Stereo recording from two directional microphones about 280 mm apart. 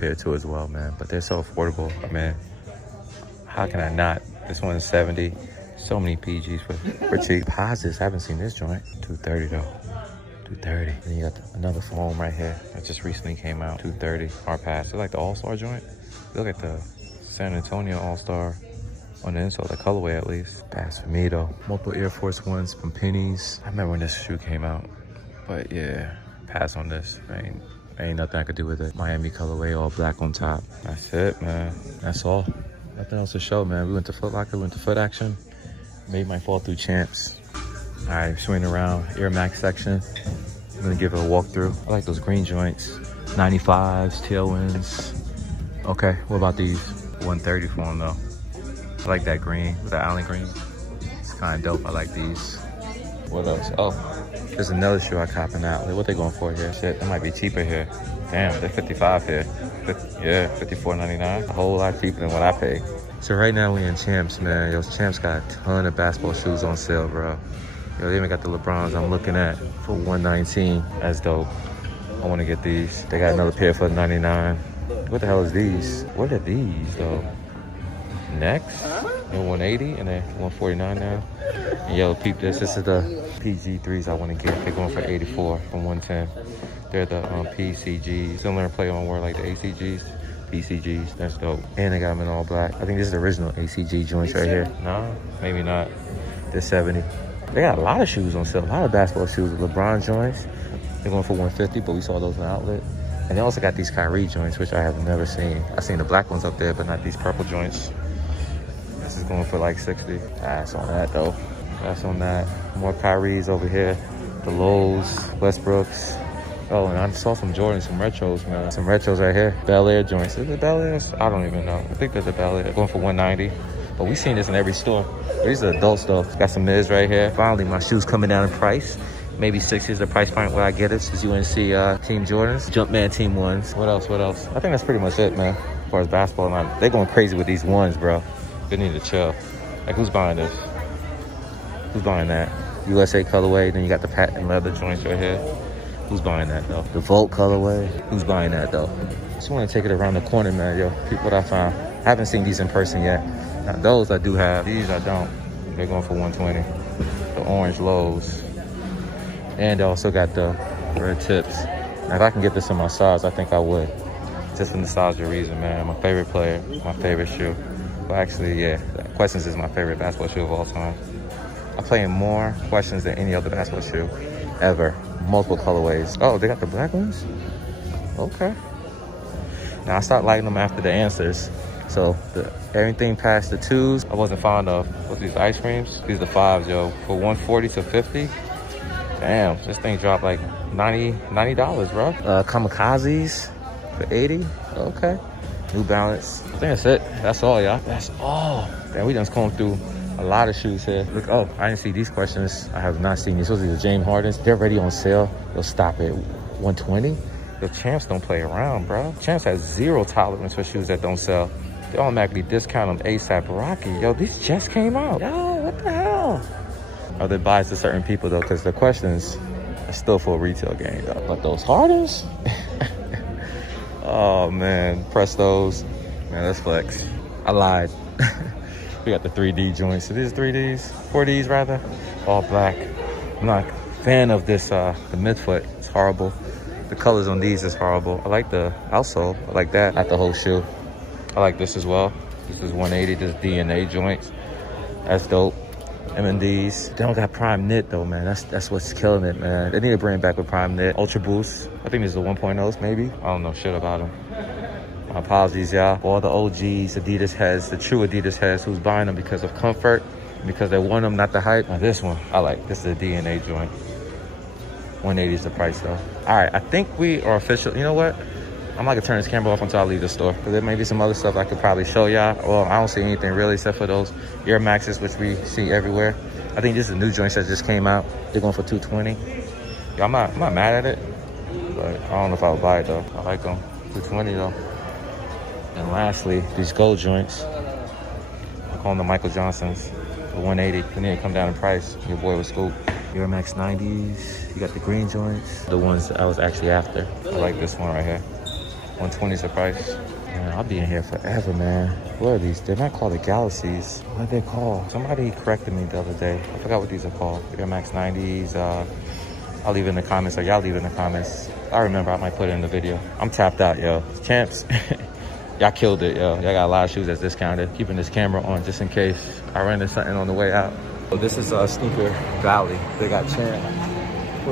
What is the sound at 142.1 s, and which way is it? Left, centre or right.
Speech, centre.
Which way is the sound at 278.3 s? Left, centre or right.
Centre.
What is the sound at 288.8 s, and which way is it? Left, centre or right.
Speech, centre.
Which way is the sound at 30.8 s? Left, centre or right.
Centre.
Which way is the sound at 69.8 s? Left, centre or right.
Centre.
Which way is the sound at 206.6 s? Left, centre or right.
Centre.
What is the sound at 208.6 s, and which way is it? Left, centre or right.
Speech, centre.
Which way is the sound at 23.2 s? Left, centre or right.
Centre.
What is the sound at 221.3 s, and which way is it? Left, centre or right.
Speech, centre.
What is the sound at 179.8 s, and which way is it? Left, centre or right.
Speech, centre.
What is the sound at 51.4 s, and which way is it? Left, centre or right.
Speech, centre.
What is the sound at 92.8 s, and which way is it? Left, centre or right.
Speech, centre.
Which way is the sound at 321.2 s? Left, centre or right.
Centre.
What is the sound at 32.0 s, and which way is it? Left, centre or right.
Speech, right.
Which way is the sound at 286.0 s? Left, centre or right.
Centre.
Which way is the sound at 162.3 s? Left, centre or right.
Centre.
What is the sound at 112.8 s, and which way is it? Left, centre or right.
Speech, centre.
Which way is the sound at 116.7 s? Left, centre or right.
Centre.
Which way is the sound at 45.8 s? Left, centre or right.
Centre.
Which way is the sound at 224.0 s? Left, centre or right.
Centre.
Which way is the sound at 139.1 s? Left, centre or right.
Centre.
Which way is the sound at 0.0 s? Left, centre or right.
Centre.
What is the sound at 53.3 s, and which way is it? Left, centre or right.
Speech, centre.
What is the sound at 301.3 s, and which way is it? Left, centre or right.
A man's voice, centre.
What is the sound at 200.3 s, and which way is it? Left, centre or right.
Speech, centre.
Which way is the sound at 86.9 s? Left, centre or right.
Centre.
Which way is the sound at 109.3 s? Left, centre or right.
Centre.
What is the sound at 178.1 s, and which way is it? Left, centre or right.
Speech, centre.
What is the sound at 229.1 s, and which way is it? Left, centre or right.
Speech, centre.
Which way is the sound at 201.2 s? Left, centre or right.
Centre.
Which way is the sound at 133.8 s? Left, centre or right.
Centre.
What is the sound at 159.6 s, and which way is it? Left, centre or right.
A man's voice, centre.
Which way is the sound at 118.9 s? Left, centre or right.
Centre.